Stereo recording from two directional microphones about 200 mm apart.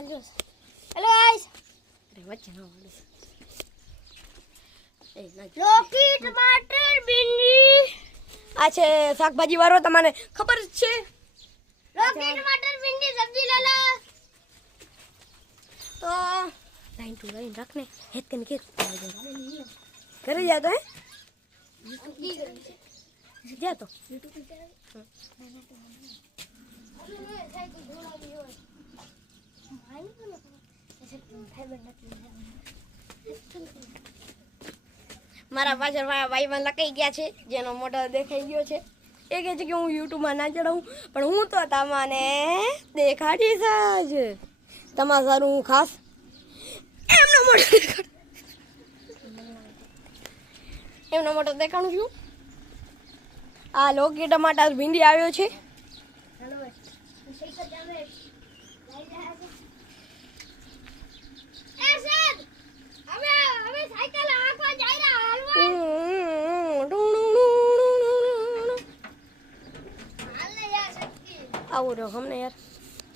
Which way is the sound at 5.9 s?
15° left (ahead or behind).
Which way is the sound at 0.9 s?
25° left (ahead or behind).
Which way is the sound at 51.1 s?
5° right (ahead or behind).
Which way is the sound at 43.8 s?
15° right (ahead or behind).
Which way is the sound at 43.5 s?
5° right (ahead or behind).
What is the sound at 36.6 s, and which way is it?
A woman's voice, centre (ahead or behind).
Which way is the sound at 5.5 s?
20° left (ahead or behind).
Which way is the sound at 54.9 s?
5° left (ahead or behind).